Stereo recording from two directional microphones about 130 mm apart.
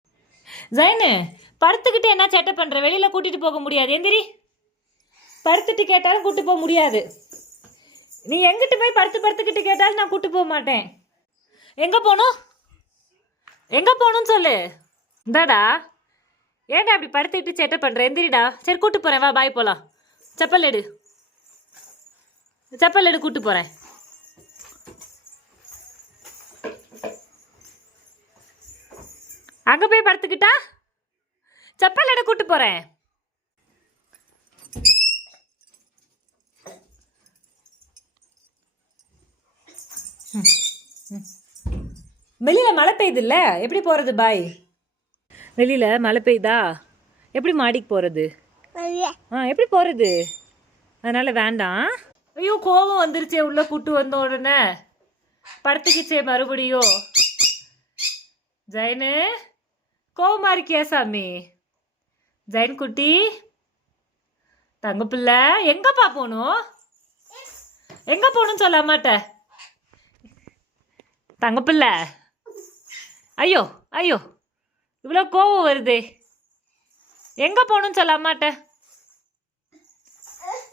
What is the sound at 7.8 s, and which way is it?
A woman's voice, 35° left (ahead or behind).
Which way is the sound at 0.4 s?
10° left (ahead or behind).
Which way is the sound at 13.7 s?
30° left (ahead or behind).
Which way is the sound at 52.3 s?
25° left (ahead or behind).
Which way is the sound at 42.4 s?
25° left (ahead or behind).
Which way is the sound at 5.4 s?
35° left (ahead or behind).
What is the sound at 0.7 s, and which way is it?
Speech, 30° left (ahead or behind).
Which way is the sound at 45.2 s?
15° right (ahead or behind).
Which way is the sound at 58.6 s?
25° left (ahead or behind).